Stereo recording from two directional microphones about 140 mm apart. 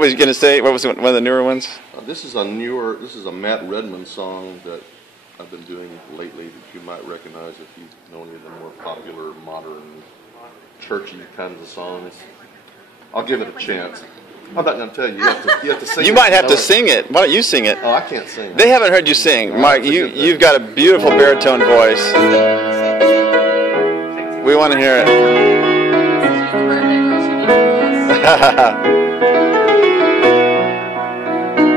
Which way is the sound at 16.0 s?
20° left (ahead or behind).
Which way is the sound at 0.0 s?
25° left (ahead or behind).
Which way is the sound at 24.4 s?
20° left (ahead or behind).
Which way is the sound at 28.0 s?
20° left (ahead or behind).